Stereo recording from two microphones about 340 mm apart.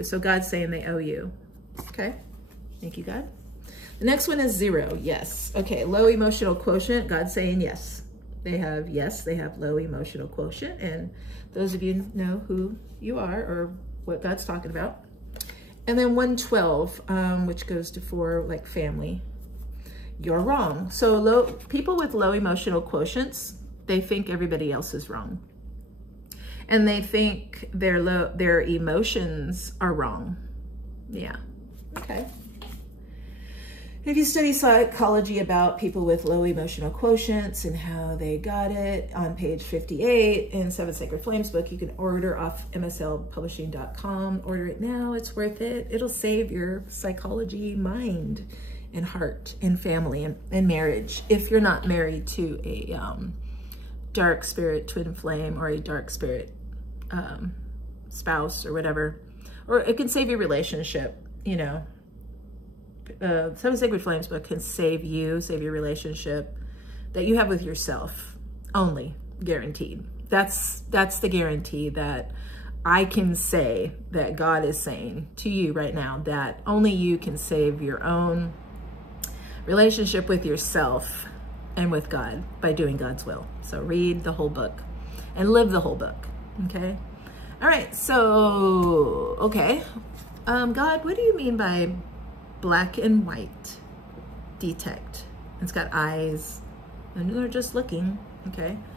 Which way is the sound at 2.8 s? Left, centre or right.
Centre.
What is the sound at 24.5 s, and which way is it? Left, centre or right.
Speech, centre.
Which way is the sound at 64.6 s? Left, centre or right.
Centre.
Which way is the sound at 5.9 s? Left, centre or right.
Centre.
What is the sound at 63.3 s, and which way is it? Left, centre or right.
Speech, right.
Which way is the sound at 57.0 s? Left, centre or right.
Right.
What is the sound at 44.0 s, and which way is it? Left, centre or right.
A woman's voice, centre.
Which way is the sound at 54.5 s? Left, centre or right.
Centre.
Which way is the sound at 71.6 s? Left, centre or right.
Centre.